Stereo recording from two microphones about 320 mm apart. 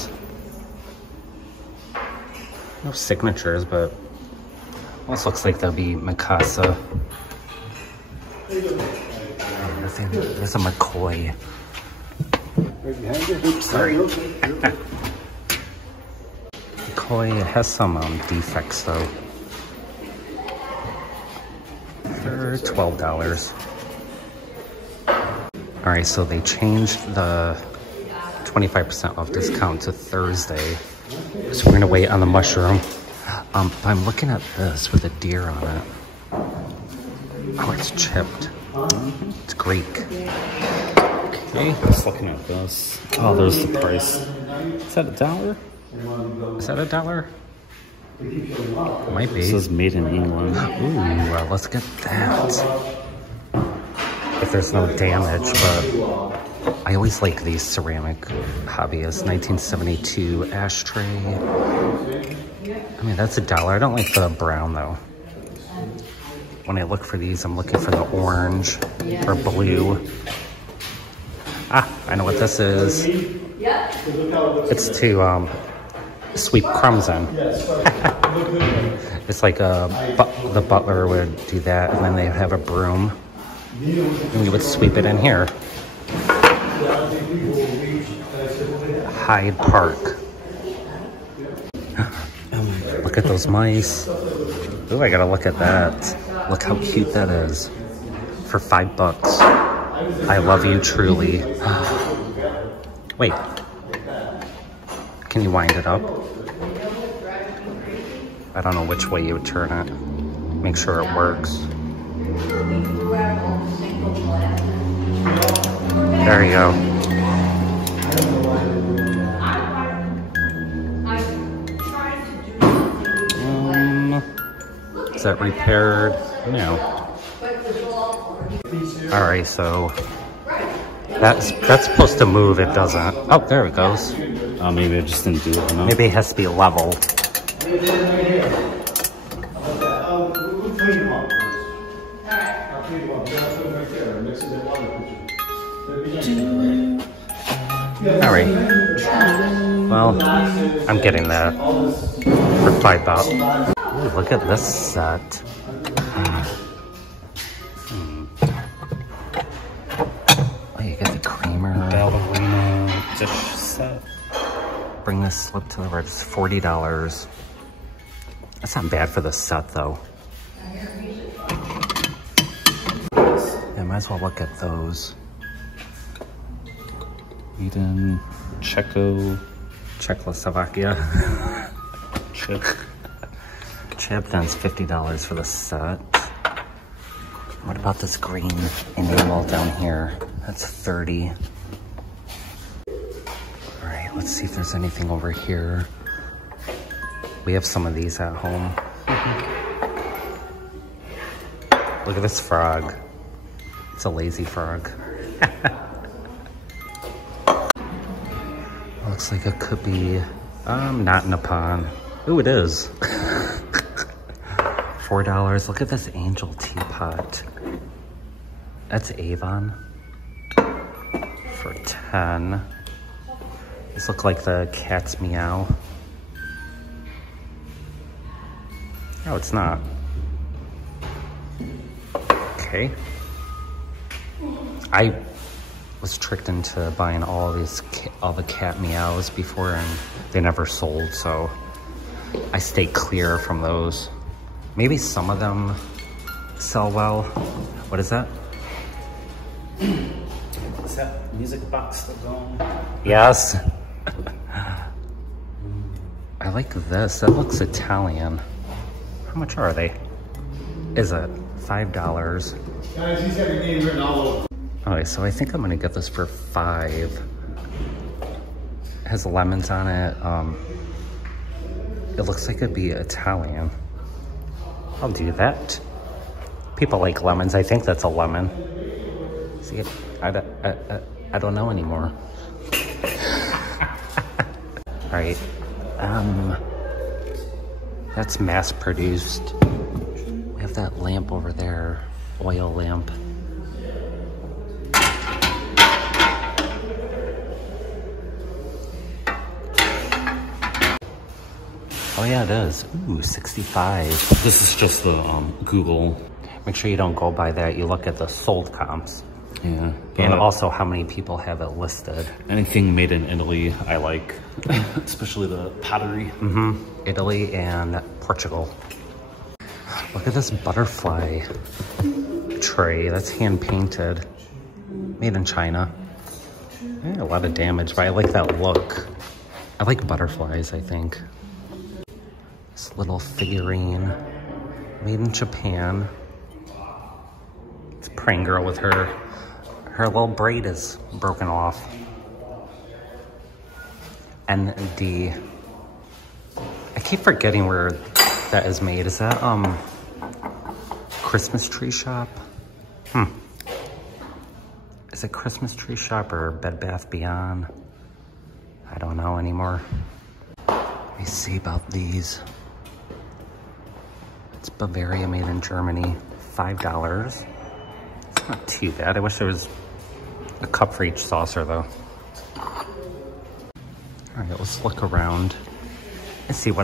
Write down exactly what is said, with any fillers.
No signatures, but almost looks like there'll be Mikasa. I think there's a McCoy. Oops, sorry. McCoy, it has some um, defects though. For twelve dollars. Alright, so they changed the twenty-five percent off discount to Thursday. So we're gonna wait on the mushroom. Um, but I'm looking at this with a deer on it. Oh, it's chipped. It's Greek. Okay, just looking at this. Oh, there's the price. Is that a dollar? Is that a dollar? It might be. It says made in England. Ooh, well, let's get that. If there's no damage, but I always like these ceramic hobbyists. nineteen seventy-two ashtray. I mean, that's a dollar. I don't like the brown though. When I look for these, I'm looking for the orange or blue. Ah, I know what this is. It's to um, sweep crumbs in. It's like a, but the butler would do that, and then they have a broom. And you would sweep it in here. Hyde Park. Look at those mice. Ooh, I gotta look at that. Look how cute that is. For five bucks. I love you truly. Wait. Can you wind it up? I don't know which way you would turn it. Make sure it works. There you go. Um, is that repaired? No. Alright, so that's that's supposed to move, it doesn't. Oh, there it goes. Oh, maybe it just didn't do it enough. Maybe it has to be level. Alright. Well, I'm getting that for five bucks. Ooh, look at this set. Hmm. Oh, you got the creamer. Ballerina dish set. Bring this slip to the right. It's forty dollars. That's not bad for the set, though. Yeah, might as well look at those. Eden, Czechoslovakia, Czechoslovakia. Chip. Chip, that's fifty dollars for the set. What about this green enamel down here? That's thirty dollars. All right, let's see if there's anything over here. We have some of these at home. Look at this frog. It's a lazy frog. Looks like it could be, um, not in a pond. Ooh, it is. Four dollars. Look at this angel teapot. That's Avon for ten. This looks like the cat's meow. Oh, it's not. Okay. I was tricked into buying all these, all the cat meows before, and they never sold, so I stay clear from those. Maybe some of them sell well. What is that? Is that music box still going? Yes. I like this. That looks Italian. How much are they? Is it five dollars? Guys, he's got your name written all over. Okay, so I think I'm gonna get this for five. It has lemons on it. Um, it looks like it'd be Italian. I'll do that. People like lemons. I think that's a lemon. See, I, I, I, I don't know anymore. All right. Um, that's mass produced. We have that lamp over there, oil lamp. Oh yeah, it is. Ooh, sixty-five. This is just the um, Google. Make sure you don't go by that. You look at the sold comps. Yeah. And also how many people have it listed. Anything made in Italy, I like. Especially the pottery. Mm-hmm. Italy and Portugal. Look at this butterfly tray. That's hand painted. Made in China. Yeah, a lot of damage, but I like that look. I like butterflies, I think. This little figurine. Made in Japan. It's a praying girl with her her little braid is broken off. N D. I keep forgetting where that is made. Is that um Christmas Tree Shop? Hmm. Is it Christmas Tree Shop or Bed Bath Beyond? I don't know anymore. Let me see about these. It's Bavaria made in Germany. Five dollars. It's not too bad. I wish there was a cup for each saucer though. All right, let's look around and see what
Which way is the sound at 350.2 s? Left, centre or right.
Centre.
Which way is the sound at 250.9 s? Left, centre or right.
Left.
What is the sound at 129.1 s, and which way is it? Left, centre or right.
Speech, centre.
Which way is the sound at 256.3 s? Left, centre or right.
Centre.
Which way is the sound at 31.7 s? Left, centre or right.
Centre.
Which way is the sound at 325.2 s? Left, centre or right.
Centre.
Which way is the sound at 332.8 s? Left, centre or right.
Centre.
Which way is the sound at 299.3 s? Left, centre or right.
Centre.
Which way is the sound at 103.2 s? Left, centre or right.
Centre.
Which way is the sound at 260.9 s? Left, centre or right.
Centre.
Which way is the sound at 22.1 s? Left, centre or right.
Centre.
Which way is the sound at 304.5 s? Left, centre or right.
Left.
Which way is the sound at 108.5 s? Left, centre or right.
Centre.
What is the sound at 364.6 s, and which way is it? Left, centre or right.
Speech, centre.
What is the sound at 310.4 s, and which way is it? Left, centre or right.
A man's voice, centre.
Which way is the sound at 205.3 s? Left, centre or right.
Centre.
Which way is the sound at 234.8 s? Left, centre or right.
Centre.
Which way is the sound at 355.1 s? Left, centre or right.
Centre.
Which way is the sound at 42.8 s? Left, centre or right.
Centre.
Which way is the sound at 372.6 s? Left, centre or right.
Centre.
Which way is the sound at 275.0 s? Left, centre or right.
Centre.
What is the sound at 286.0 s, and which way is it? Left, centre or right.
Speech, centre.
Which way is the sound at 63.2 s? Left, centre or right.
Centre.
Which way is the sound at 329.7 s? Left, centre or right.
Centre.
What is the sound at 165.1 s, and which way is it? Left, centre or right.
Speech, centre.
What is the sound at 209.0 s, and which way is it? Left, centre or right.
Speech, centre.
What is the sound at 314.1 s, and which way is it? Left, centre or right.
A man's voice, centre.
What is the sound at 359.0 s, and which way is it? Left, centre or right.
Speech, centre.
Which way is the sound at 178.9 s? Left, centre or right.
Left.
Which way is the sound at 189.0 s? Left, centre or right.
Centre.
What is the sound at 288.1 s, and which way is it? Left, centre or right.
Speech, centre.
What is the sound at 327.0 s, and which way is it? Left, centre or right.
A man's voice, centre.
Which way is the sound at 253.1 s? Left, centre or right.
Centre.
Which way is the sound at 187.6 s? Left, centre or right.
Centre.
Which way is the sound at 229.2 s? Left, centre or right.
Centre.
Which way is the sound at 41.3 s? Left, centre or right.
Centre.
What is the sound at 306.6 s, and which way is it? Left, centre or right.
A man's voice, centre.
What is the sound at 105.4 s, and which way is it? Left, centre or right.
A man's voice, centre.